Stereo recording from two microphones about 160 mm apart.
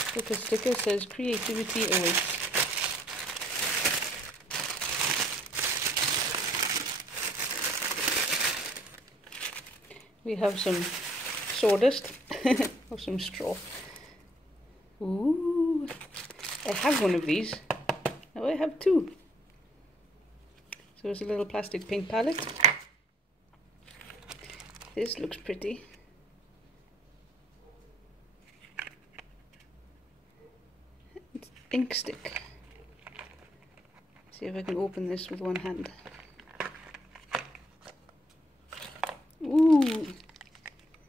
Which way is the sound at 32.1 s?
5° left (ahead or behind).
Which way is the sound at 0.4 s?
Centre (ahead or behind).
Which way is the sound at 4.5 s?
5° left (ahead or behind).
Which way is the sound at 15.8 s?
5° left (ahead or behind).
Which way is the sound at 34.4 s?
5° left (ahead or behind).